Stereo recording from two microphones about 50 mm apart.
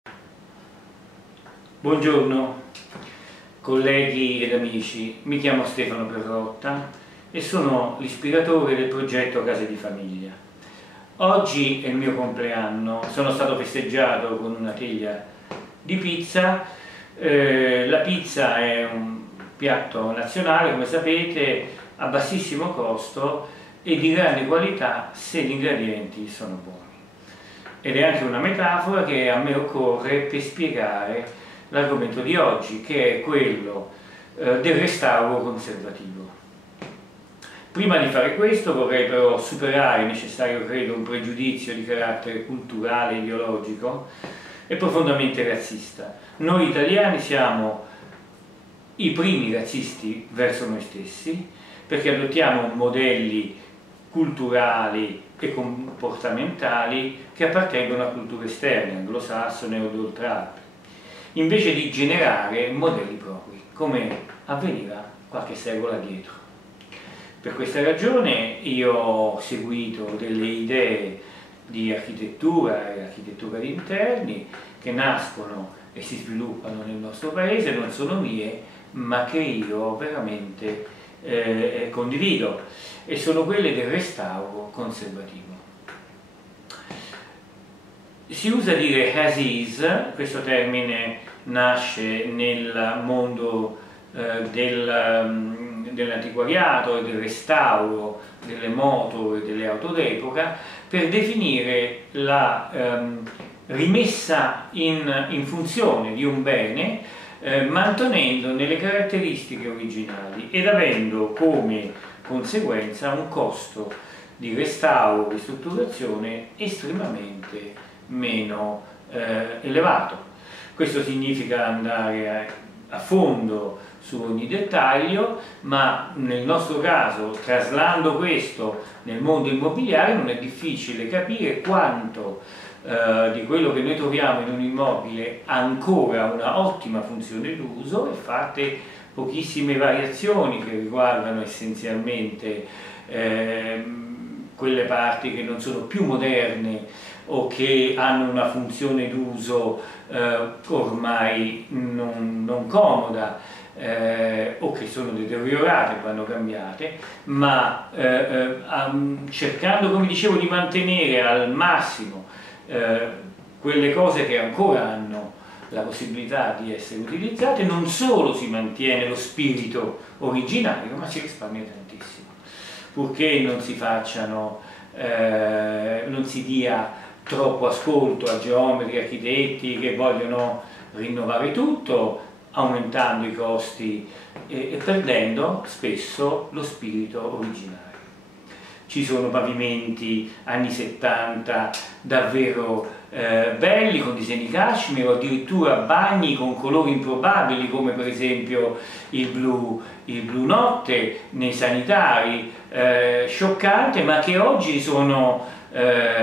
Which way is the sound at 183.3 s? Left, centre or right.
Left.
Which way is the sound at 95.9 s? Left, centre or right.
Centre.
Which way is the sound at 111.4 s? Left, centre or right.
Centre.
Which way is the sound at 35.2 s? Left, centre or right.
Centre.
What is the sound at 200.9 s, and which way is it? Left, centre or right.
A man's voice, left.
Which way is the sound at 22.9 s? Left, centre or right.
Centre.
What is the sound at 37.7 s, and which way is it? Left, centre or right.
A man's voice, left.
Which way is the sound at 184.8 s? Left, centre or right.
Left.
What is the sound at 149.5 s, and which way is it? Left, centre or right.
Speech, centre.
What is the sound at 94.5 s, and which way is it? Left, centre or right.
Mantra, centre.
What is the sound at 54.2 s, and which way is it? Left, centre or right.
Speech, centre.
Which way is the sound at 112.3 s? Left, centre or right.
Left.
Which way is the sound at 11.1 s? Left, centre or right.
Left.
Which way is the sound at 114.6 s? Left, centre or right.
Centre.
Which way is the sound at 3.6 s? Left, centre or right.
Left.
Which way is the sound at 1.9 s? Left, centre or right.
Centre.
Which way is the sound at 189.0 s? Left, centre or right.
Left.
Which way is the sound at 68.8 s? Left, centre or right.
Centre.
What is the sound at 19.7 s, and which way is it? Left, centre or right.
A man's voice, centre.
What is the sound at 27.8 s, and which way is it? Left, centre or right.
A man's voice, centre.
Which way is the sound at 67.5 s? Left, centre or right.
Centre.